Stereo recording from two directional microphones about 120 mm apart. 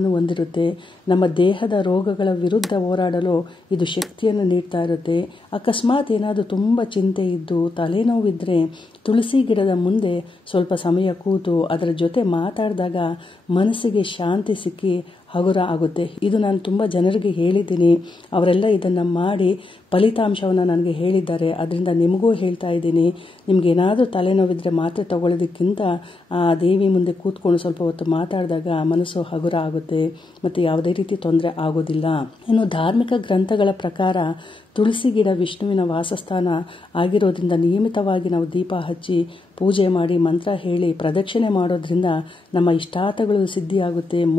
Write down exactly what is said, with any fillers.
ಹೊಂದಿರುತ್ತೆ. ನಮ್ಮ ದೇಹದ ರೋಗಗಳ ವಿರುದ್ಧ ಹೋರಾಡಲು ಇದು ಶಕ್ತಿಯನ್ನು ನೀಡ್ತಾ ಇರುತ್ತೆ. ಅಕಸ್ಮಾತ್ ಏನಾದರೂ ತುಂಬ ಚಿಂತೆ ಇದ್ದು ತಲೆನೋವಿದ್ದರೆ ತುಳಸಿ ಗಿಡದ ಮುಂದೆ ಸ್ವಲ್ಪ ಸಮಯ ಕೂತು ಅದರ ಜೊತೆ ಮಾತಾಡಿದಾಗ ಮನಸ್ಸಿಗೆ ಶಾಂತಿ ಸಿಕ್ಕಿ ಹಗುರ ಆಗುತ್ತೆ. ಇದು ನಾನು ತುಂಬ ಜನರಿಗೆ ಹೇಳಿದ್ದೀನಿ. ಅವರೆಲ್ಲ ಇದನ್ನು ಮಾಡಿ ಫಲಿತಾಂಶವನ್ನು ನನಗೆ ಹೇಳಿದ್ದಾರೆ. ಅದರಿಂದ ನಿಮಗೂ ಹೇಳ್ತಾ ಇದ್ದೀನಿ, ನಿಮಗೇನಾದರೂ ತಲೆನೋವಿದ್ರೆ ಮಾತ್ರೆ ತಗೊಳ್ಳೋದಕ್ಕಿಂತ ಆ ದೇವಿ ಮುಂದೆ ಕೂತ್ಕೊಂಡು ಸ್ವಲ್ಪ ಹೊತ್ತು ಮಾತಾಡಿದಾಗ ಮನಸ್ಸು ಹಗುರ ಆಗುತ್ತೆ ಮತ್ತು ಯಾವುದೇ ರೀತಿ ತೊಂದರೆ ಆಗೋದಿಲ್ಲ. ಇನ್ನು ಧಾರ್ಮಿಕ ಗ್ರಂಥಗಳ ಪ್ರಕಾರ ತುಳಸಿ ಗಿಡ ವಿಷ್ಣುವಿನ ವಾಸಸ್ಥಾನ ಆಗಿರೋದ್ರಿಂದ ನಿಯಮಿತವಾಗಿ ನಾವು ದೀಪ ಹಚ್ಚಿ ಪೂಜೆ ಮಾಡಿ ಮಂತ್ರ ಹೇಳಿ ಪ್ರದಕ್ಷಿಣೆ ಮಾಡೋದ್ರಿಂದ ನಮ್ಮ ಇಷ್ಟಾರ್ಥಗಳು ಸಿದ್ಧಿಯಾಗುತ್ತೆ.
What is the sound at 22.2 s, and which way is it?
A woman's voice, 45° left (ahead or behind).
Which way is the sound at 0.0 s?
40° left (ahead or behind).